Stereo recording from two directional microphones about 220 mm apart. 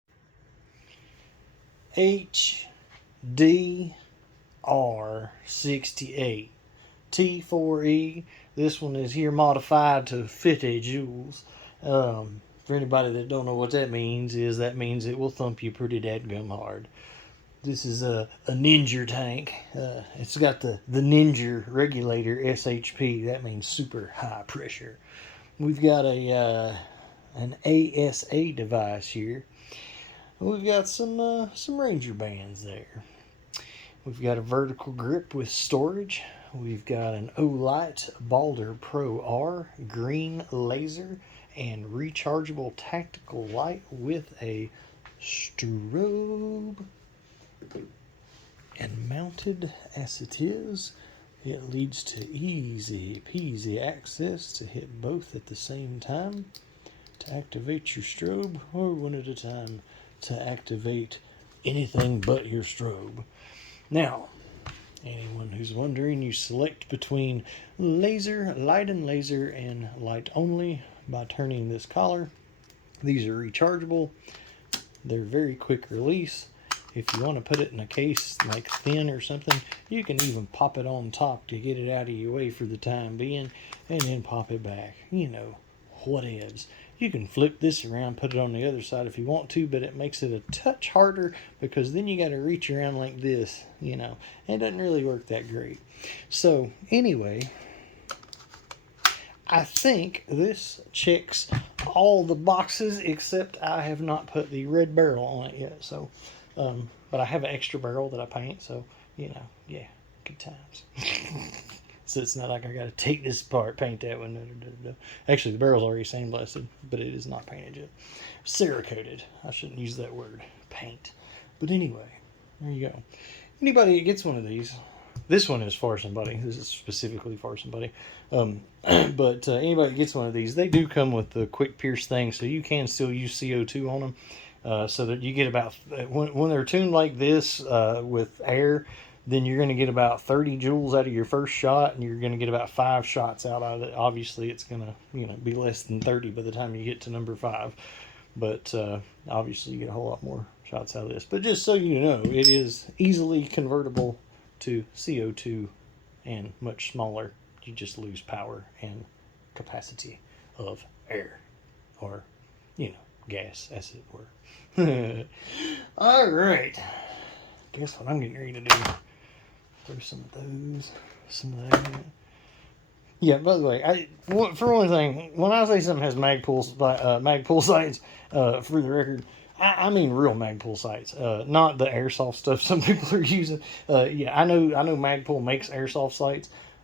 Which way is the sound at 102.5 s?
5° left (ahead or behind).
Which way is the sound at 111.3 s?
20° right (ahead or behind).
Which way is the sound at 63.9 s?
5° left (ahead or behind).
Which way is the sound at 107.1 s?
Centre (ahead or behind).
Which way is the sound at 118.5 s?
30° left (ahead or behind).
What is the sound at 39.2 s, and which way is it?
Speech, 10° right (ahead or behind).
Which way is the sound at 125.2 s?
5° left (ahead or behind).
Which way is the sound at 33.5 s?
5° left (ahead or behind).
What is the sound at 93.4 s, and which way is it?
Speech, 35° left (ahead or behind).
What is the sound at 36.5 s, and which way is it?
Speech, 10° right (ahead or behind).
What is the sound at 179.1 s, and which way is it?
Speech, 30° left (ahead or behind).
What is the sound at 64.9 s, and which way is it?
Speech, 30° left (ahead or behind).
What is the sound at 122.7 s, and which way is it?
Speech, 35° left (ahead or behind).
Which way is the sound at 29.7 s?
5° left (ahead or behind).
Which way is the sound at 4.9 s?
5° right (ahead or behind).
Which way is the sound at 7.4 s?
10° left (ahead or behind).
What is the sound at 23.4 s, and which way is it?
Speech, 20° left (ahead or behind).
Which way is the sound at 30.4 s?
30° left (ahead or behind).